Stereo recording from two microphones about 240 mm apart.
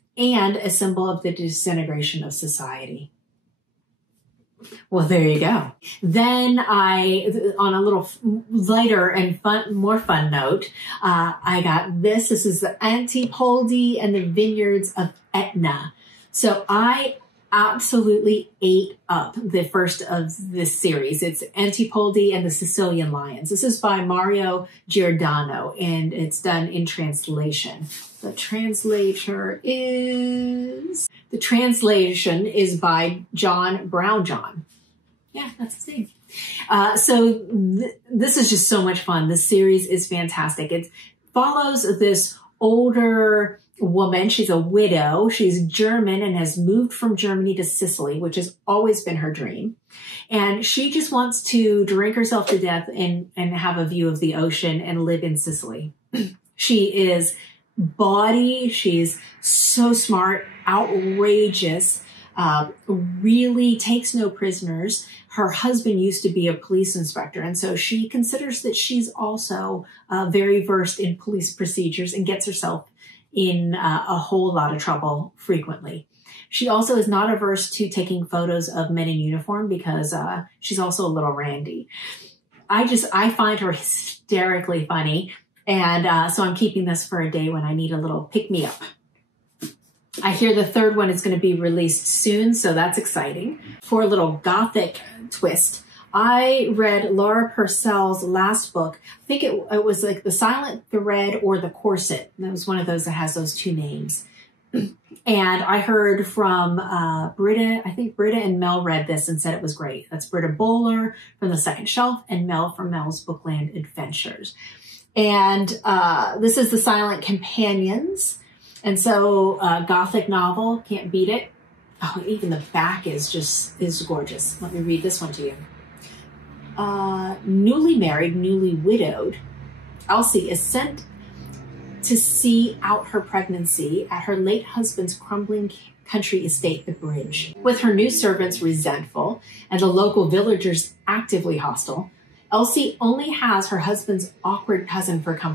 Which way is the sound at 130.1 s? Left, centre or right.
Centre.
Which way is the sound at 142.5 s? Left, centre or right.
Centre.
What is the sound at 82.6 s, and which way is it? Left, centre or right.
A woman's voice, centre.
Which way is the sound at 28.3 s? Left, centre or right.
Centre.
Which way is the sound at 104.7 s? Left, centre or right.
Centre.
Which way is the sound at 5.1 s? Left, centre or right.
Centre.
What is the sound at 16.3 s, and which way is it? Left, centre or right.
Speech, centre.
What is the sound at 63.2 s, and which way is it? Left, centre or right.
Speech, centre.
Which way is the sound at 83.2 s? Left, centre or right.
Centre.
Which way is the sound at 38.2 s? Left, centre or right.
Centre.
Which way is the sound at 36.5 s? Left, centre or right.
Centre.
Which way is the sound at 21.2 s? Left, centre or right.
Centre.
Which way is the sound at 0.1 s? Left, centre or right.
Centre.